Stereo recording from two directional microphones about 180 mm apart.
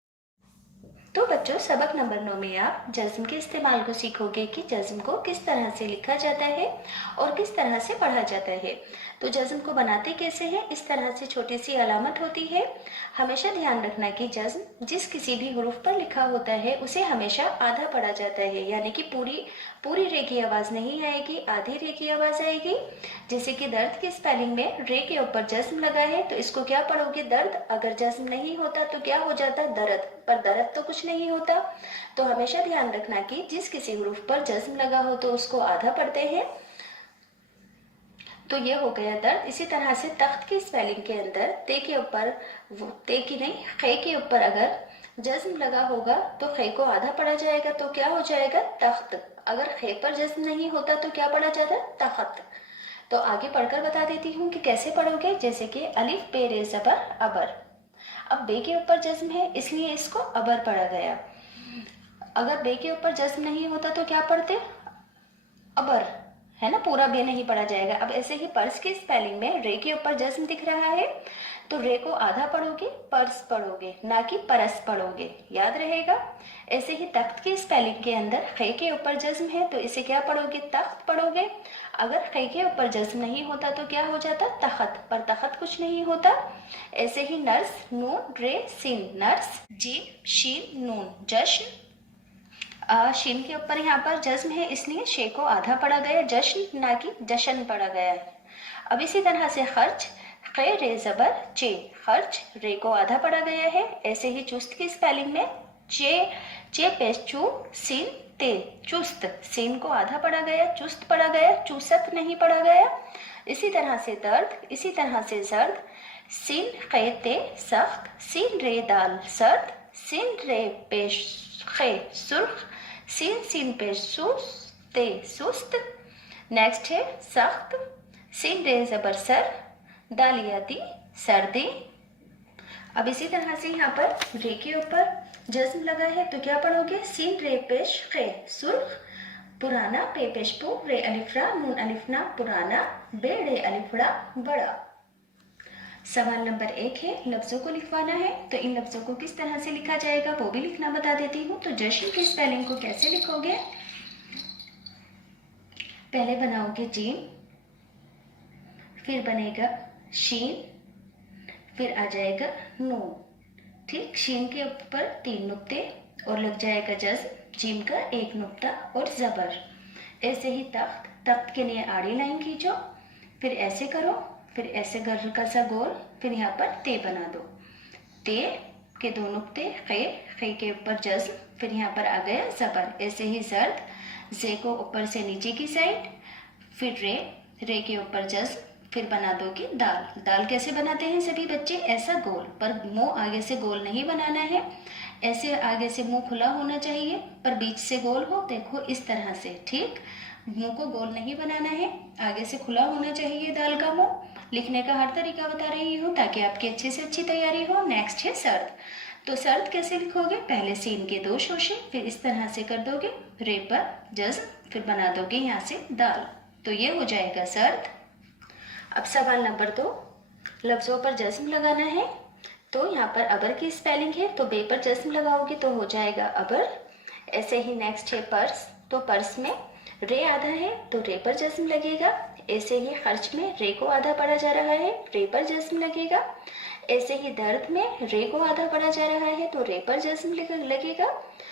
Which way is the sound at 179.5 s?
45° right (ahead or behind).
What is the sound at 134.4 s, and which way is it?
A woman's voice, 50° right (ahead or behind).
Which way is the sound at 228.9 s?
35° right (ahead or behind).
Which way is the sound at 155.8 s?
45° right (ahead or behind).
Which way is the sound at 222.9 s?
35° right (ahead or behind).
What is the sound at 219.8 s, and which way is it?
A woman's voice, 40° right (ahead or behind).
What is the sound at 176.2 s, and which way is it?
A woman's voice, 45° right (ahead or behind).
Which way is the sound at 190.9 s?
45° right (ahead or behind).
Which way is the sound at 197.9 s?
45° right (ahead or behind).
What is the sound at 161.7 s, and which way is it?
A woman's voice, 45° right (ahead or behind).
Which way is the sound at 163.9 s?
45° right (ahead or behind).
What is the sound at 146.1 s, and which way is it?
A woman's voice, 45° right (ahead or behind).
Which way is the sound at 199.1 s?
45° right (ahead or behind).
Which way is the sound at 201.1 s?
45° right (ahead or behind).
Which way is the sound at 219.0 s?
45° right (ahead or behind).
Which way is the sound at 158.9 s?
45° right (ahead or behind).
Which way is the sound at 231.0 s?
35° right (ahead or behind).